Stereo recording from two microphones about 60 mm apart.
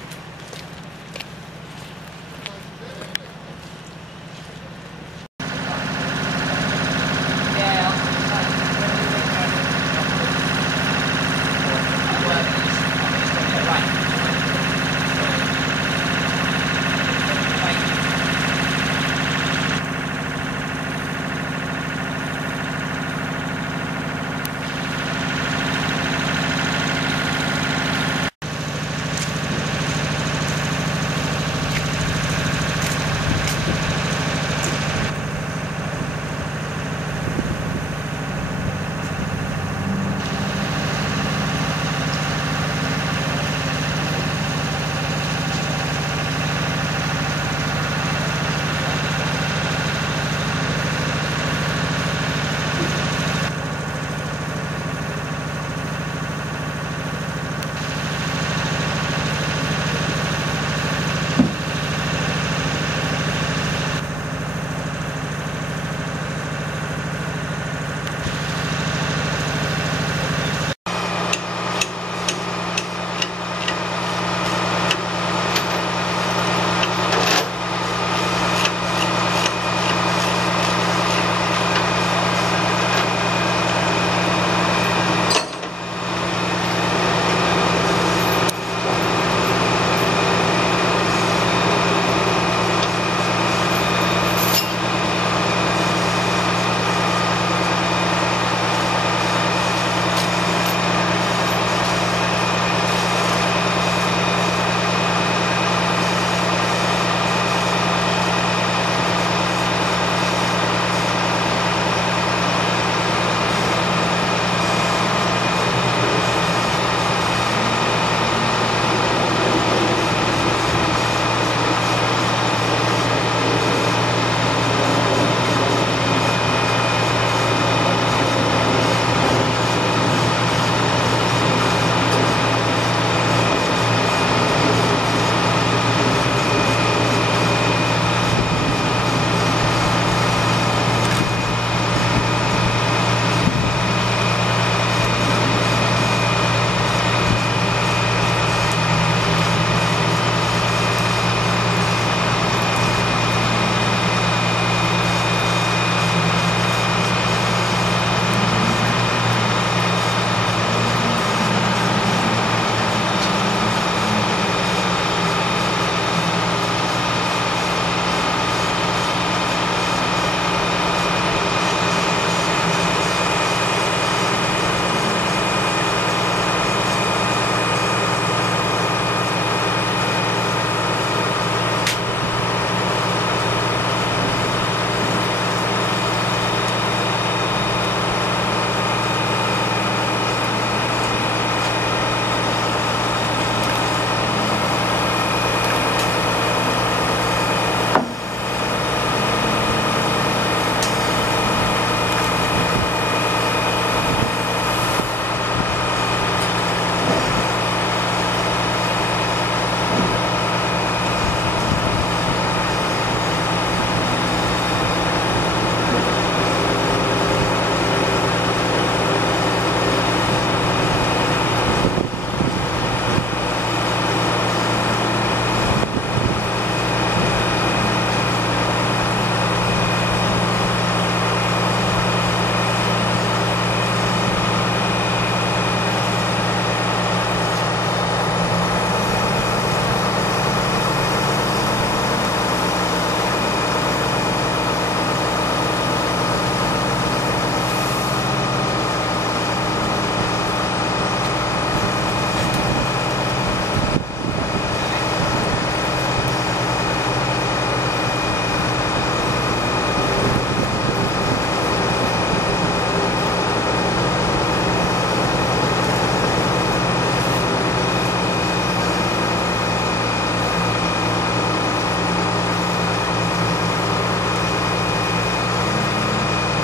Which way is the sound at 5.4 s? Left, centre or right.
Right.